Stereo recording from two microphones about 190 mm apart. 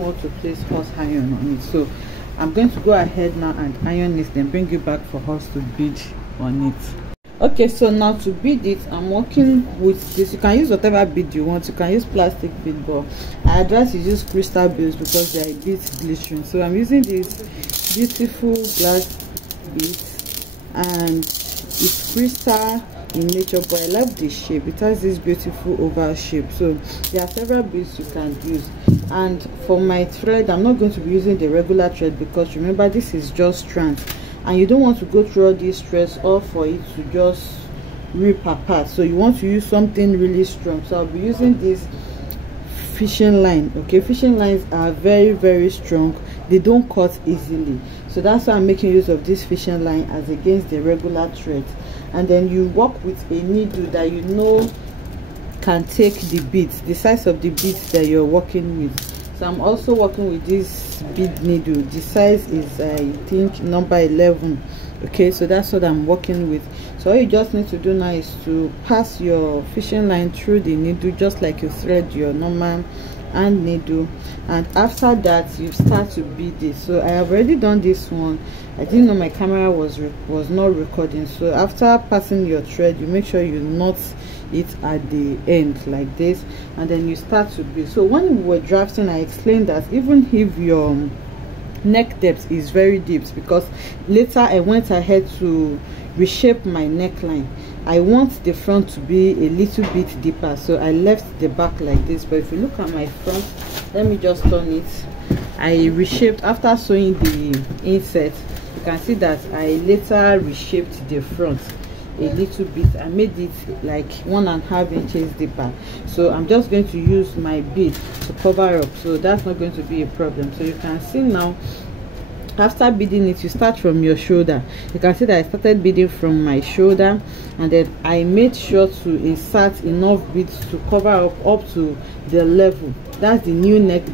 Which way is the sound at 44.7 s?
65° right (ahead or behind).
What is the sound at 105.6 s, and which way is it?
Speech, 65° right (ahead or behind).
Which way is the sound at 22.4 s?
55° right (ahead or behind).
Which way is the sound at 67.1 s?
65° right (ahead or behind).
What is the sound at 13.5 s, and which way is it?
Speech, 65° right (ahead or behind).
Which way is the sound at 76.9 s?
70° right (ahead or behind).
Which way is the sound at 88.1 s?
65° right (ahead or behind).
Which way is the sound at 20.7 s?
50° right (ahead or behind).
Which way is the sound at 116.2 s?
60° right (ahead or behind).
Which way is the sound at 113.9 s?
60° right (ahead or behind).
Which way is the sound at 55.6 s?
65° right (ahead or behind).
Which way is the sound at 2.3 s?
55° right (ahead or behind).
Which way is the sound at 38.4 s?
60° right (ahead or behind).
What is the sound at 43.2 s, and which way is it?
Speech, 60° right (ahead or behind).